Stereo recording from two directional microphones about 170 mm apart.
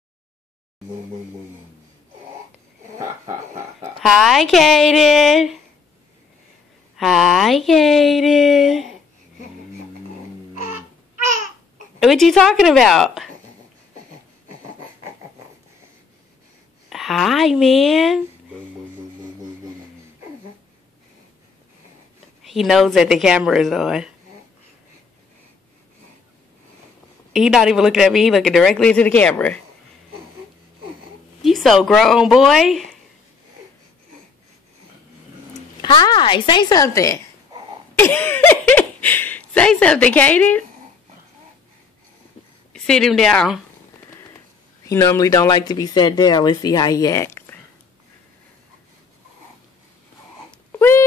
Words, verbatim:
Hi, Kaden. Hi, Kaden. What you talking about? Hi, man. He knows that the camera is on. He not even looking at me. He looking directly into the camera. You so grown, boy. Hi, say something. Say something, Kaden. Sit him down. He normally don't like to be sat down. Let's see how he acts.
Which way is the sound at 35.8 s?
25° left (ahead or behind).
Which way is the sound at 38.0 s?
10° left (ahead or behind).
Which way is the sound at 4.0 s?
Centre (ahead or behind).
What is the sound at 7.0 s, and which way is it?
Speech, centre (ahead or behind).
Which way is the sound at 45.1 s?
20° left (ahead or behind).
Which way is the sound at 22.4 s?
Centre (ahead or behind).